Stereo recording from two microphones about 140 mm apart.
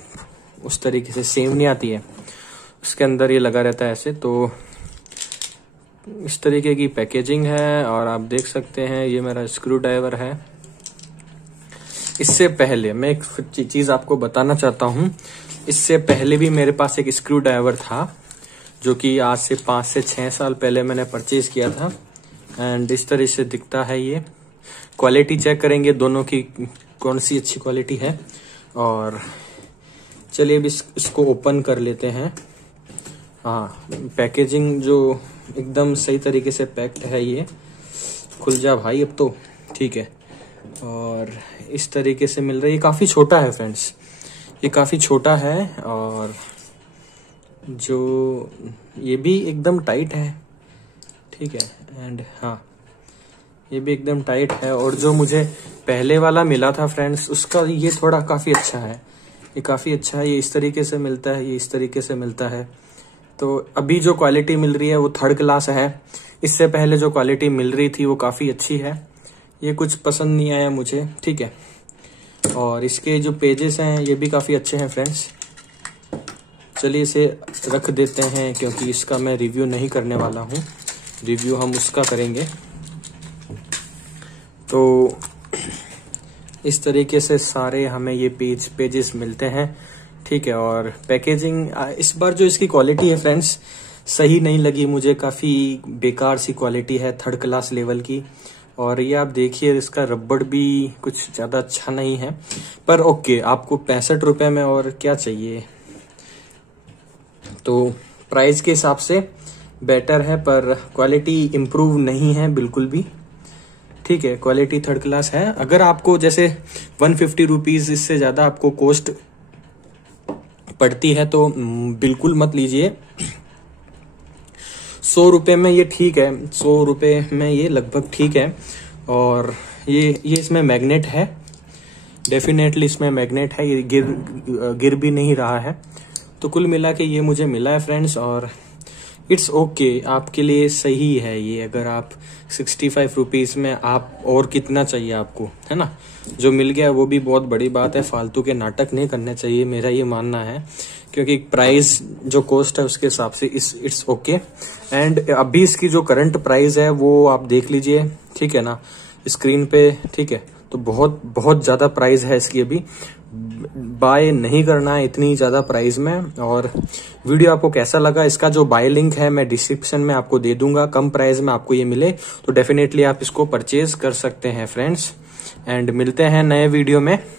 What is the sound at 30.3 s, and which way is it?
Speech, 30° left (ahead or behind).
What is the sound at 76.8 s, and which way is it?
Speech, 30° left (ahead or behind).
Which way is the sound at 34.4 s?
35° left (ahead or behind).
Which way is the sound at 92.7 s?
25° left (ahead or behind).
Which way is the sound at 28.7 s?
20° left (ahead or behind).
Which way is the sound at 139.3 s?
30° left (ahead or behind).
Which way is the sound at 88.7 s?
15° left (ahead or behind).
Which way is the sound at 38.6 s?
40° left (ahead or behind).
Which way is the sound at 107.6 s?
35° left (ahead or behind).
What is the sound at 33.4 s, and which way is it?
A man's voice, 25° left (ahead or behind).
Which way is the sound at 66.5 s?
15° left (ahead or behind).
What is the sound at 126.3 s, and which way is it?
Speech, 55° left (ahead or behind).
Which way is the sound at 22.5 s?
25° left (ahead or behind).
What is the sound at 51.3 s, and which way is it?
Speech, 40° left (ahead or behind).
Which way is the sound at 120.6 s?
45° left (ahead or behind).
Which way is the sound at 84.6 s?
15° left (ahead or behind).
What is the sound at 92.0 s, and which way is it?
Speech, 40° left (ahead or behind).